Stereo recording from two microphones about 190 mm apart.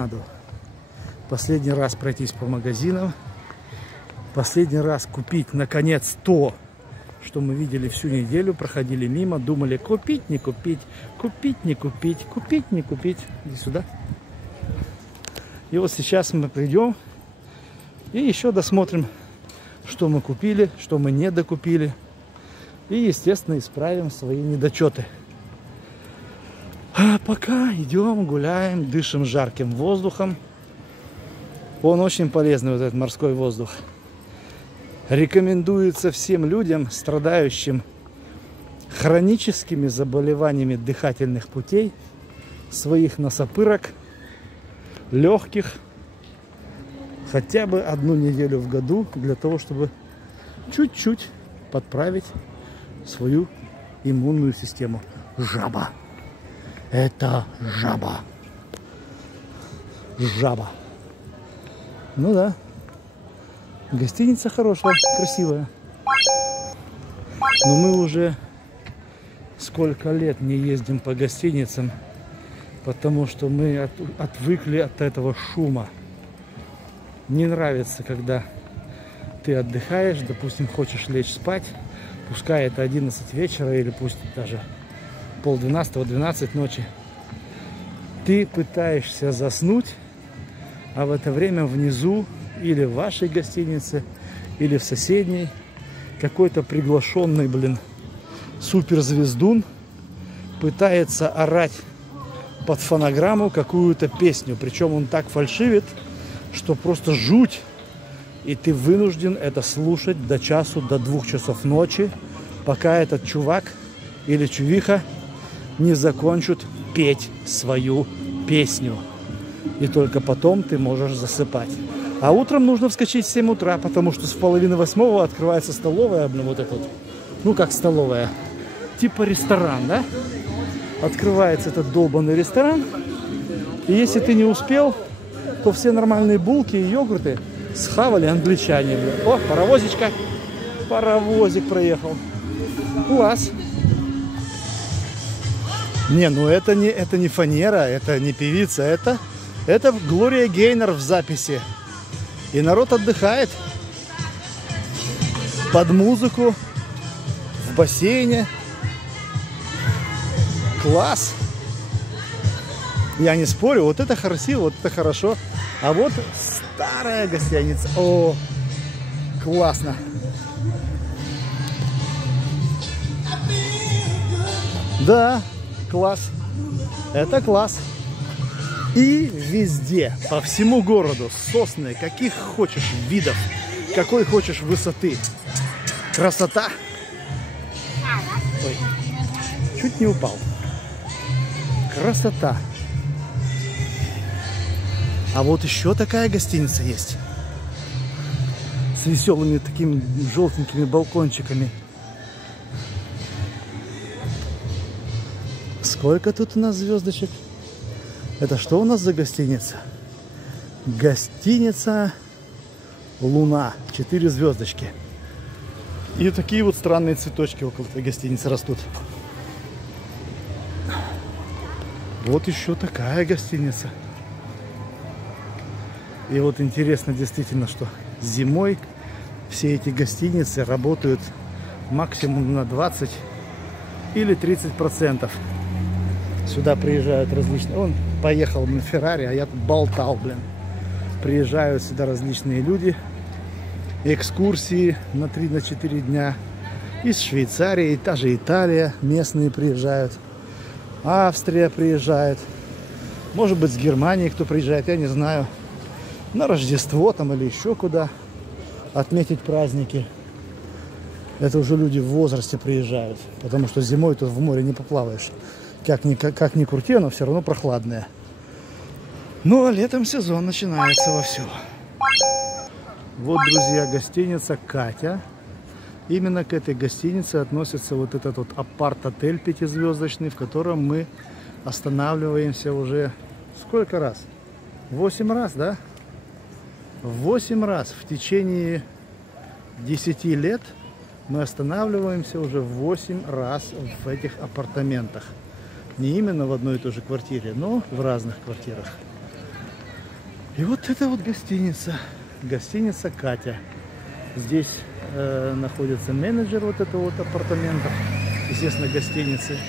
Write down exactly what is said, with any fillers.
Надо последний раз пройтись по магазинам, последний раз купить наконец то, что мы видели всю неделю, проходили мимо, думали купить, не купить, купить, не купить, купить, не купить. Иди сюда. И вот сейчас мы придем и еще досмотрим, что мы купили, что мы не докупили. И, естественно, исправим свои недочеты. А пока идем, гуляем, дышим жарким воздухом. Он очень полезный, вот этот морской воздух. Рекомендуется всем людям, страдающим хроническими заболеваниями дыхательных путей, своих носопырок, легких, хотя бы одну неделю в году, для того, чтобы чуть-чуть подправить свою иммунную систему. Жаба. Это жаба. Жаба. Ну да. Гостиница хорошая, красивая. Но мы уже сколько лет не ездим по гостиницам, потому что мы от, отвыкли от этого шума. Не нравится, когда ты отдыхаешь, допустим, хочешь лечь спать, пускай это одиннадцать вечера или пусть даже полдвенадцатого, двенадцать ночи. Ты пытаешься заснуть, а в это время внизу или в вашей гостинице, или в соседней какой-то приглашенный, блин, суперзвездун пытается орать под фонограмму какую-то песню. Причем он так фальшивит, что просто жуть. И ты вынужден это слушать до часу, до двух часов ночи, пока этот чувак или чувиха не закончат петь свою песню. И только потом ты можешь засыпать. А утром нужно вскочить в семь утра, потому что с половины восьмого открывается столовая, ну вот этот, ну как столовая, типа ресторан, да? Открывается этот долбанный ресторан, и если ты не успел, то все нормальные булки и йогурты схавали англичане. О, паровозичка, паровозик проехал. Класс. Не, ну это не, это не фанера, это не певица, это, это Глория Гейнор в записи. И народ отдыхает под музыку, в бассейне. Класс! Я не спорю, вот это красиво, вот это хорошо. А вот старая гостиница. О, классно! Да, класс. Это класс. И везде, по всему городу, сосны, каких хочешь видов, какой хочешь высоты. Красота. Ой, чуть не упал. Красота. А вот еще такая гостиница есть. С веселыми такими желтенькими балкончиками. Сколько тут у нас звездочек? Это что у нас за гостиница? Гостиница Луна. Четыре звездочки. И такие вот странные цветочки около этой гостиницы растут. Вот еще такая гостиница. И вот интересно действительно, что зимой все эти гостиницы работают максимум на двадцать или тридцать процентов. Сюда приезжают различные... Он поехал на Феррари, а я тут болтал, блин. Приезжают сюда различные люди. Экскурсии на три-четыре дня. Из Швейцарии, та же Италия. Местные приезжают. Австрия приезжает. Может быть, с Германии кто приезжает, я не знаю. На Рождество там или еще куда. Отметить праздники. Это уже люди в возрасте приезжают. Потому что зимой тут в море не поплаваешь. Как ни, как, как ни крути, оно все равно прохладное. Ну, а летом сезон начинается вовсю. Вот, друзья, гостиница Катя. Именно к этой гостинице относится вот этот вот апарт-отель пятизвездочный, в котором мы останавливаемся уже сколько раз? Восемь раз, да? Восемь раз в течение десяти лет мы останавливаемся уже восемь раз в этих апартаментах. Не именно в одной и той же квартире, но в разных квартирах. И вот это вот гостиница. Гостиница Катя. Здесь э, находится менеджер вот этого вот апартамента. Естественно, гостиницы.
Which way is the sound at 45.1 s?
Centre (ahead or behind).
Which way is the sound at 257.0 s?
15° right (ahead or behind).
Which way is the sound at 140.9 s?
10° left (ahead or behind).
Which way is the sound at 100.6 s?
Centre (ahead or behind).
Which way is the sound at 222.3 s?
Centre (ahead or behind).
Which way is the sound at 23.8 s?
15° right (ahead or behind).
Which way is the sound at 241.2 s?
10° left (ahead or behind).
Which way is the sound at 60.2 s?
20° left (ahead or behind).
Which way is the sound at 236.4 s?
Centre (ahead or behind).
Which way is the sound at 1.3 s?
20° left (ahead or behind).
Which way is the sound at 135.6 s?
15° right (ahead or behind).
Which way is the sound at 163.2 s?
5° right (ahead or behind).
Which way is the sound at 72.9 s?
5° left (ahead or behind).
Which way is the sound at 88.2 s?
10° left (ahead or behind).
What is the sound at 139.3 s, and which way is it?
Speech, 5° right (ahead or behind).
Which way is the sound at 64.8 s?
Centre (ahead or behind).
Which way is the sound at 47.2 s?
15° left (ahead or behind).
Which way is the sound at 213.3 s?
15° right (ahead or behind).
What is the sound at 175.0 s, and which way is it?
Speech, 20° left (ahead or behind).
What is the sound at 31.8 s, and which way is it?
Speech, 5° right (ahead or behind).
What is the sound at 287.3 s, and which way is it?
Speech, 10° left (ahead or behind).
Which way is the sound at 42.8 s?
15° right (ahead or behind).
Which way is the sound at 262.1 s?
20° right (ahead or behind).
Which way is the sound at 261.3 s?
15° right (ahead or behind).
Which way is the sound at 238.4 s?
10° left (ahead or behind).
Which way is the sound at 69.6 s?
Centre (ahead or behind).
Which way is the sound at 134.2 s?
Centre (ahead or behind).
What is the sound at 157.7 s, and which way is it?
Speech, 10° right (ahead or behind).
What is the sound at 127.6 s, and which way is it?
Speech, 15° right (ahead or behind).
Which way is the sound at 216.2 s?
5° left (ahead or behind).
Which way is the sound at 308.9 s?
5° right (ahead or behind).